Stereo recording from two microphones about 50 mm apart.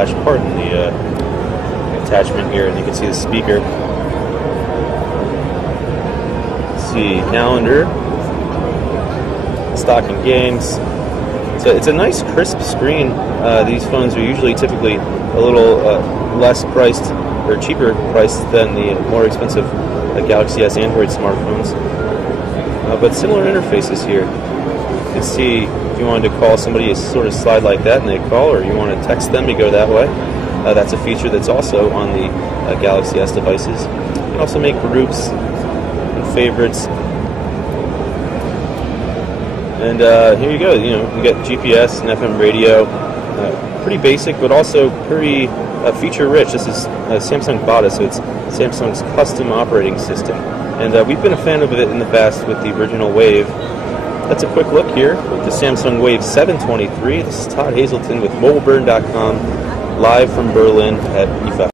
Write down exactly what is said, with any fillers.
Pardon the uh, attachment here, and you can see the speaker. Let's see, calendar, stocking games. So it's a nice crisp screen. Uh, these phones are usually typically a little uh, less priced or cheaper priced than the more expensive uh, Galaxy S Android smartphones. Uh, but similar interfaces here. You can see if you wanted to call somebody, you sort of slide like that and they call, or you want to text them, you go that way. Uh, that's a feature that's also on the uh, Galaxy S devices. You can also make groups and favorites. And uh, here you go. You know, you get G P S and F M radio. Uh, pretty basic, but also pretty uh, feature-rich. This is uh, Samsung Bada, so it's Samsung's custom operating system. And uh, we've been a fan of it in the past with the original Wave. That's a quick look here with the Samsung Wave seven twenty-three. This is Todd Hazelton with mobile burn dot com, live from Berlin at I F A.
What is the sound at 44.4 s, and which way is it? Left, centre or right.
Speech, centre.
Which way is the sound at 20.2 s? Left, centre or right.
Centre.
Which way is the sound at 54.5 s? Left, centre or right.
Left.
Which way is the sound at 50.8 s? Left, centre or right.
Left.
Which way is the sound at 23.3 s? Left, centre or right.
Centre.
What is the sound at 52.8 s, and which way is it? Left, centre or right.
Speech, left.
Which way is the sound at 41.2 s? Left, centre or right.
Centre.